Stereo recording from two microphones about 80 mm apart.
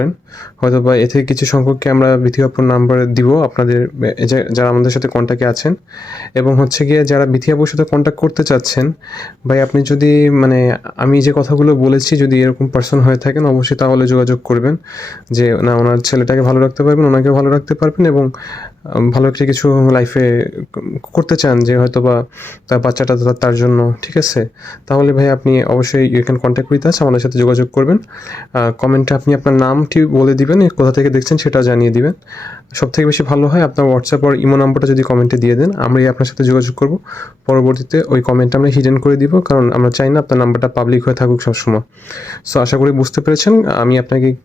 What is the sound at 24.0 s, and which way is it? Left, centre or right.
Speech, left.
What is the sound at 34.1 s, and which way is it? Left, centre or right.
Speech, left.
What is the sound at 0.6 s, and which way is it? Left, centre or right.
Speech, left.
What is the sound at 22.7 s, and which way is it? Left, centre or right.
Speech, left.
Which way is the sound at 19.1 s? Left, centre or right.
Left.